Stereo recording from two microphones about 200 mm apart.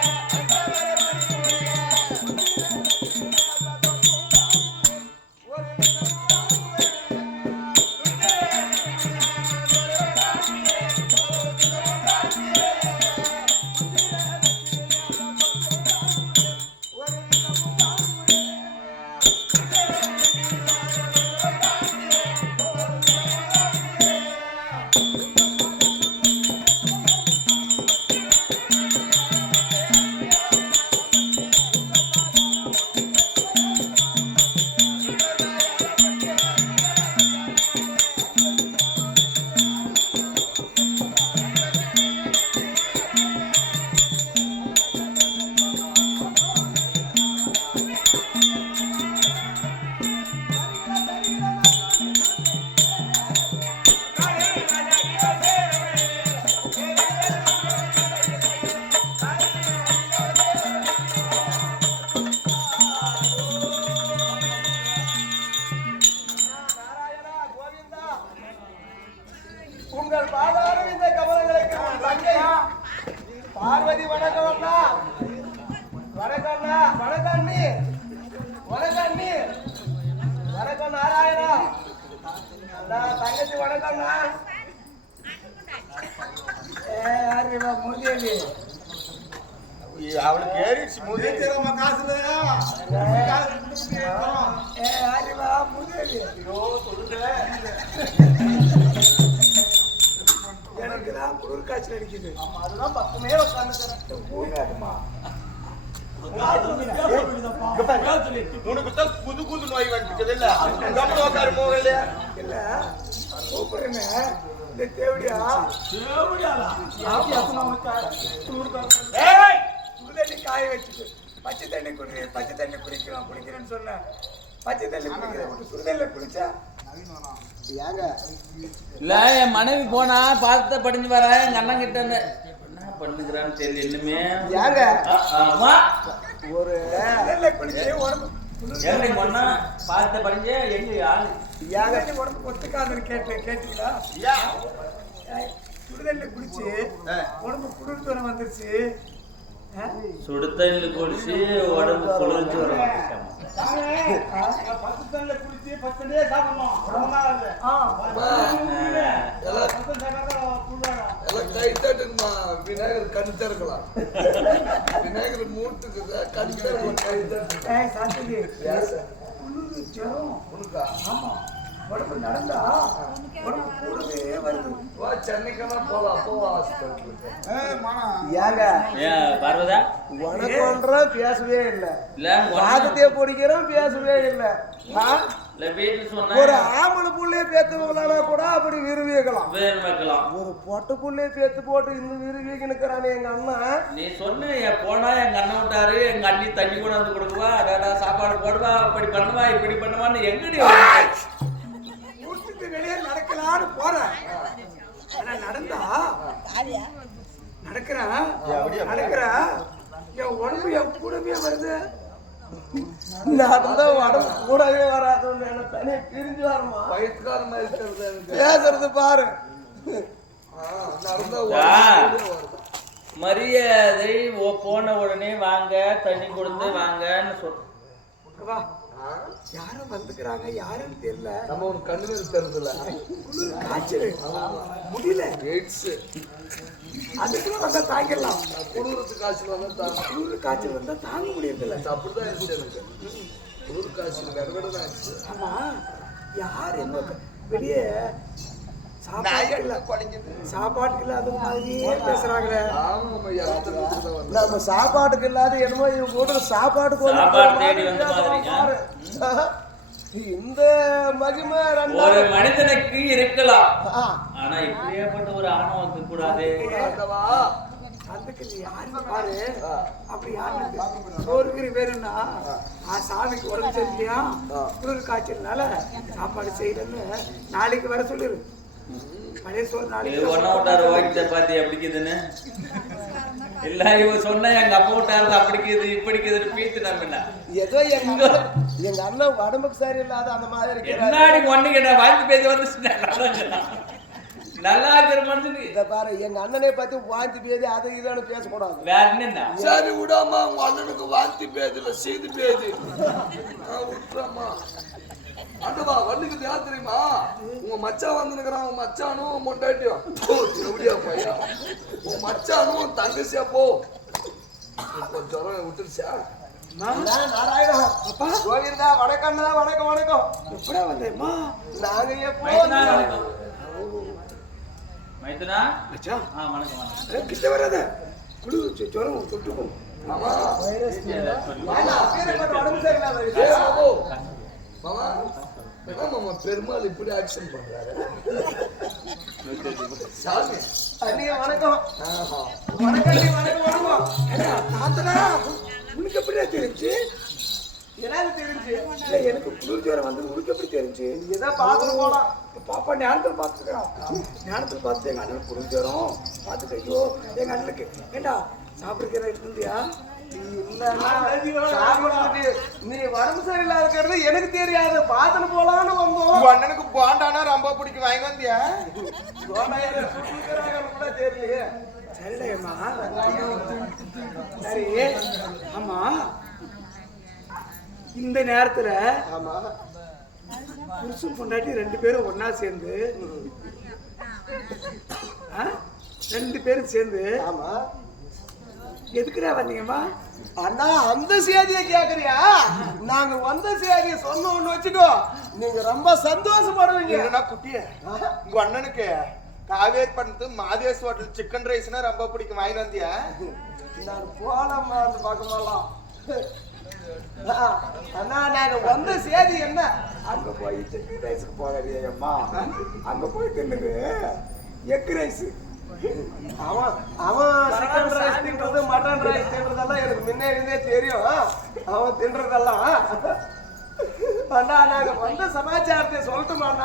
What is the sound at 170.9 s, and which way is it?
Speech, 15° right (ahead or behind).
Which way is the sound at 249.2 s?
5° right (ahead or behind).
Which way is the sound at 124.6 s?
5° left (ahead or behind).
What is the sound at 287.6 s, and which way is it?
A man's voice, 30° left (ahead or behind).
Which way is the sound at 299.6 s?
15° left (ahead or behind).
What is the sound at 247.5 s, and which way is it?
A man's voice, 5° left (ahead or behind).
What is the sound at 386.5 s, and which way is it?
A man's voice, 5° left (ahead or behind).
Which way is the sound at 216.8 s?
15° left (ahead or behind).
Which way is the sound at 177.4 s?
15° right (ahead or behind).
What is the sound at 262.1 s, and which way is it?
A man's voice, 10° right (ahead or behind).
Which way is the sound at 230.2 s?
5° left (ahead or behind).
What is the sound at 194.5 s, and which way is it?
Speech, 10° right (ahead or behind).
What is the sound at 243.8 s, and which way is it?
A man's voice, 15° left (ahead or behind).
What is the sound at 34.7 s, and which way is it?
Music, centre (ahead or behind).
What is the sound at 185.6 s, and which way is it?
Speech, 10° right (ahead or behind).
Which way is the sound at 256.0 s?
10° right (ahead or behind).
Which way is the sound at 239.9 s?
15° right (ahead or behind).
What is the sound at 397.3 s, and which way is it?
A man's voice, 5° right (ahead or behind).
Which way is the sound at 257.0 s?
5° right (ahead or behind).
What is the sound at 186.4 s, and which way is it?
A man's voice, 15° left (ahead or behind).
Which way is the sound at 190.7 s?
15° left (ahead or behind).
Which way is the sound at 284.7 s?
10° right (ahead or behind).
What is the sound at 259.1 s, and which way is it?
Speech, 20° left (ahead or behind).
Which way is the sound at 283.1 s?
40° right (ahead or behind).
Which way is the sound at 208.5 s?
5° right (ahead or behind).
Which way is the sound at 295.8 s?
25° left (ahead or behind).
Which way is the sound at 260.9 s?
20° left (ahead or behind).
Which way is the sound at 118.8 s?
10° right (ahead or behind).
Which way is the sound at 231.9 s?
15° left (ahead or behind).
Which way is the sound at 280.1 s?
10° right (ahead or behind).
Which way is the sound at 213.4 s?
20° left (ahead or behind).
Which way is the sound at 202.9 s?
5° left (ahead or behind).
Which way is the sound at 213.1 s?
15° left (ahead or behind).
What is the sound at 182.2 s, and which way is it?
Speech, 5° right (ahead or behind).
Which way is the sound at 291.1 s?
10° right (ahead or behind).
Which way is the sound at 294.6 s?
10° right (ahead or behind).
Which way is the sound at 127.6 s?
15° left (ahead or behind).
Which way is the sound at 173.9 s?
5° left (ahead or behind).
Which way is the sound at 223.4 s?
10° right (ahead or behind).